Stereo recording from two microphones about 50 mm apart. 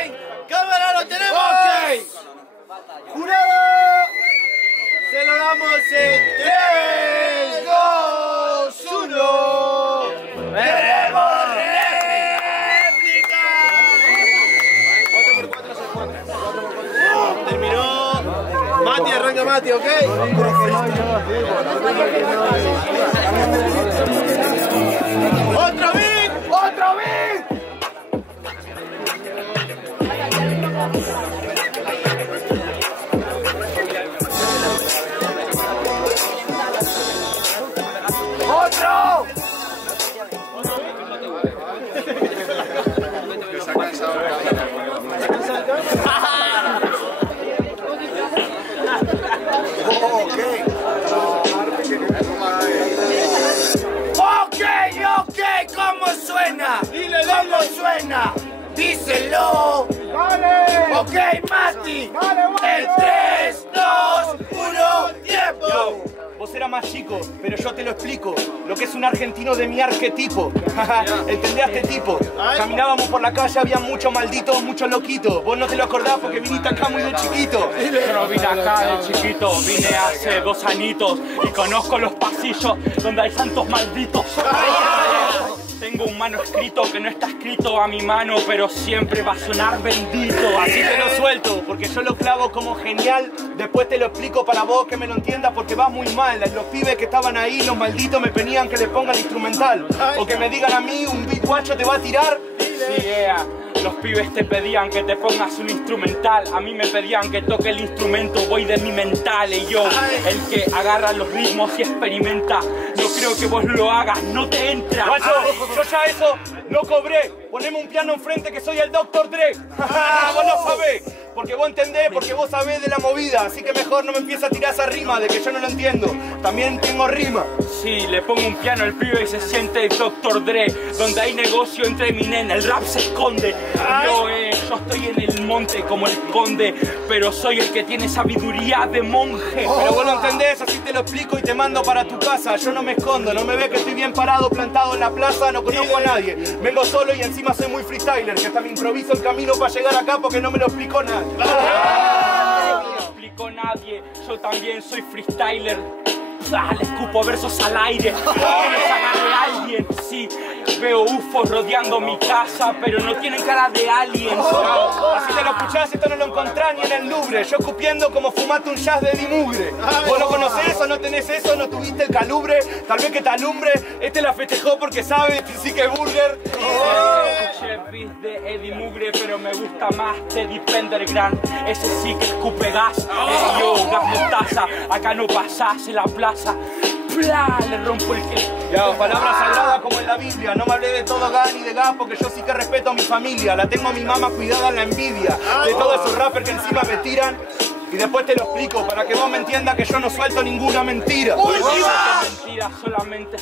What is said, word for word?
¡Cámara, lo tenemos! Okay. ¡Jurado! Se lo damos en tres, dos, uno. ¡Tenemos réplica! cuatro por cuatro se cuatro. Terminó. Mati, arranca Mati, ¿ok? ¡Otro beat! ¡Otro beat! ¡Otro! Ok. Ok, ok, ¿cómo suena? ¿Cómo suena? Díselo. Vale. Ok, Mati. Vale, vale. En tres, dos, uno, tiempo. Yo, vos eras más chico, pero yo te lo explico. Lo que es un argentino de mi arquetipo. ¿Entendés a este tipo? Caminábamos por la calle, había muchos malditos, muchos loquitos. Vos no te lo acordás porque viniste acá muy de chiquito. Yo no vine acá de chiquito, vine hace dos añitos y conozco los pasillos donde hay santos malditos. Tengo un manuscrito que no está escrito a mi mano, pero siempre va a sonar bendito. Así te lo suelto, porque yo lo clavo como genial. Después te lo explico para vos que me lo entiendas, porque va muy mal. Los pibes que estaban ahí, los malditos, me pedían que le ponga el instrumental. O que me digan a mí, un beat guacho te va a tirar. Sí, yeah. Los pibes te pedían que te pongas un instrumental. A mí me pedían que toque el instrumento. Voy de mi mental y yo, el que agarra los ritmos y experimenta. No creo que vos lo hagas, no te entra. Guacho, yo ya eso lo cobré. Poneme un piano enfrente que soy el doctor Dre. Vos lo sabés, porque vos entendés, porque vos sabés de la movida. Así que mejor no me empieces a tirar esa rima de que yo no lo entiendo. También tengo rima. Sí, le pongo un piano al pibe y se siente el doctor Dre. Donde hay negocio entre Eminem, el rap se esconde. Yo, eh, yo estoy en el monte como el conde, pero soy el que tiene sabiduría de monje. Oh. Pero vos lo entendés, así te lo explico y te mando para tu casa. Yo no me escondo, no me ves que estoy bien parado, plantado en la plaza. No conozco a nadie, vengo solo y encima soy muy freestyler, que hasta me improviso el camino para llegar acá porque no me lo explicó nadie. No me lo explicó nadie, yo también soy freestyler. Ah, le escupo versos al aire. ¿Quieres agarre a alguien? Sí, veo ufos rodeando mi casa, pero no tienen cara de aliens. No, así te lo escuchás, esto no lo encontrás ni en el Louvre. Yo escupiendo como fumaste un jazz de dimugre. ¿Vos lo conocés o no tenés eso? ¿No tuviste el calubre? Tal vez que te alumbre. Este la festejó porque sabe que sí que es burger. Oh. Escuché beat de Eddie Mugre, pero me gusta más Teddy Pendergrass. Ese sí que escupe gas. Eh, yo, gas mostaza. Acá no pasás en la plaza. ¡Pla! Le rompo el que. Ya, palabras sagradas como en la Biblia. No me hablé de todo gas ni de gas porque yo sí que respeto a mi familia. La tengo a mi mamá cuidada en la envidia de todos esos rappers que encima me tiran. Y después te lo explico para que vos me entiendas que yo no suelto ninguna mentira. ¡Uy, no suelto mentiras, solamente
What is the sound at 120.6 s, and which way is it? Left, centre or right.
Speech, centre.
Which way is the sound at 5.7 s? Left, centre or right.
Left.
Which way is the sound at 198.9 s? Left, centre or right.
Right.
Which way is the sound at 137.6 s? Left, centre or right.
Left.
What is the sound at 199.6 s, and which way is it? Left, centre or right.
Speech, centre.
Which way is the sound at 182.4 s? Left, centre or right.
Right.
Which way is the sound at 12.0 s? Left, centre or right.
Left.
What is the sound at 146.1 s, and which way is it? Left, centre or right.
Speech, centre.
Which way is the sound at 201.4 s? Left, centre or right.
Centre.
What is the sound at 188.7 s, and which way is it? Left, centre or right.
Speech, right.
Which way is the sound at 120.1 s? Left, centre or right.
Centre.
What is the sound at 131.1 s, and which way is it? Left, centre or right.
Speech, centre.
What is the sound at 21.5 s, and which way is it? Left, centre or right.
Chatter, right.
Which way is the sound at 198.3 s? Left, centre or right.
Centre.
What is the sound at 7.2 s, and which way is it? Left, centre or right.
Battle cry, right.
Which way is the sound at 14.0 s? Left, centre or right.
Right.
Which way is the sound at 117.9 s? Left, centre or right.
Centre.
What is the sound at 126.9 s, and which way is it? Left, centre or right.
Music, centre.